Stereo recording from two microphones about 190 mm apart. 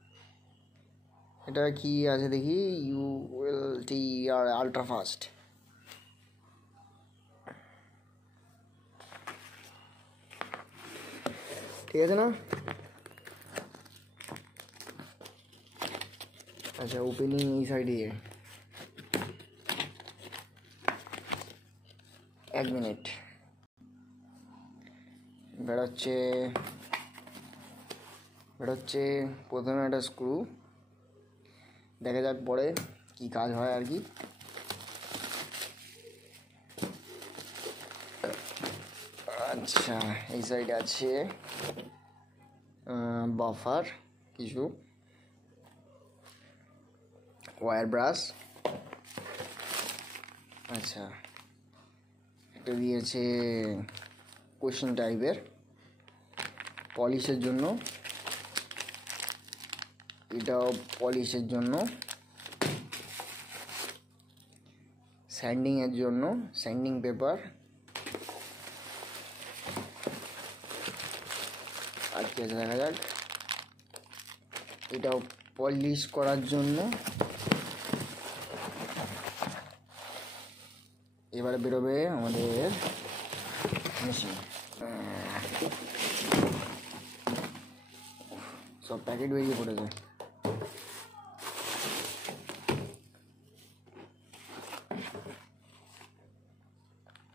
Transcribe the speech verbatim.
এটা কি আছে দেখি, ইউএলটি আর আলট্রা ফাস্ট। ঠিক আছে না? আচ্ছা, ওপেনিং এই সাইডে। এক মিনিট বেরোচ্ছে বেরোচ্ছে প্রথমে একটা স্ক্রু, দেখা যাক পরে কি কাজ হয় আর কি। আচ্ছা, এই সাইডে আছে বাফার, কিছু ওয়্যার ব্রাশ। আচ্ছা, একটা দিয়েছে কোশ্চেন টাইপের পলিশের জন্য, এটাও পলিশের জন্য, স্যান্ডিংয়ের জন্য স্যান্ডিং পেপার, আর কি আছে দেখা যাক। এটাও পলিশ করার জন্য। এবারে বেরোবে আমাদের মেশিন। সব প্যাকেট বেরিয়ে পড়েছে।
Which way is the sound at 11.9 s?
20° right (ahead or behind).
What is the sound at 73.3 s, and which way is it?
Crumpling, 25° right (ahead or behind).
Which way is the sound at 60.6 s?
15° right (ahead or behind).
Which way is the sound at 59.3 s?
20° right (ahead or behind).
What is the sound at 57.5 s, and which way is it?
Speech, 20° right (ahead or behind).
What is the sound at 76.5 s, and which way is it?
Speech, 20° right (ahead or behind).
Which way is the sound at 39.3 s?
Centre (ahead or behind).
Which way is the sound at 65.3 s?
Centre (ahead or behind).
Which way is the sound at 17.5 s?
10° right (ahead or behind).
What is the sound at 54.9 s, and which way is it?
Speech, centre (ahead or behind).